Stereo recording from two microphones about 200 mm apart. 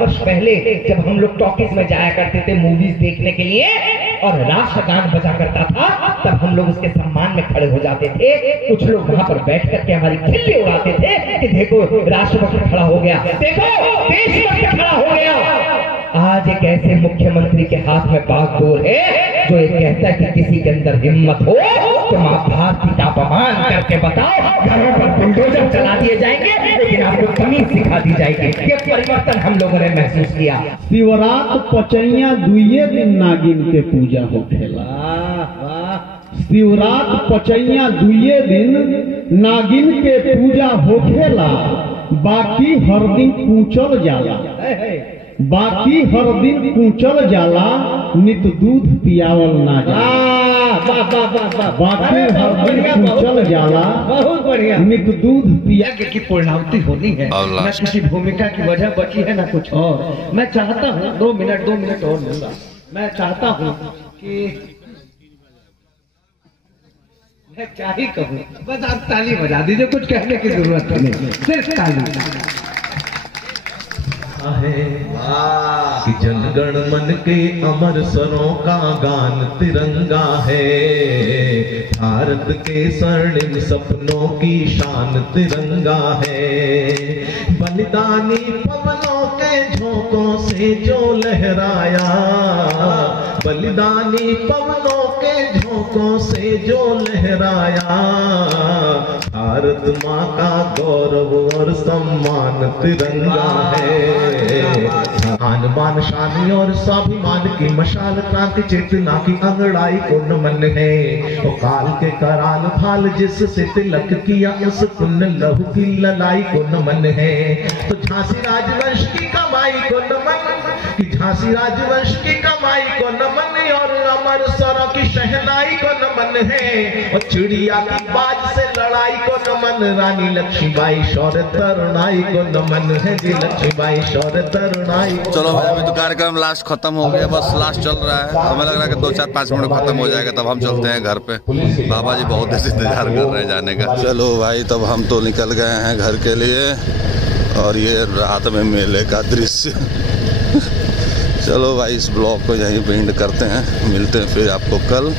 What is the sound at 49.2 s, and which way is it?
Speech, 35° left (ahead or behind).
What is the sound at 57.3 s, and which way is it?
A man's voice, centre (ahead or behind).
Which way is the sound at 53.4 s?
40° left (ahead or behind).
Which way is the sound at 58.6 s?
30° right (ahead or behind).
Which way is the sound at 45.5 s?
35° left (ahead or behind).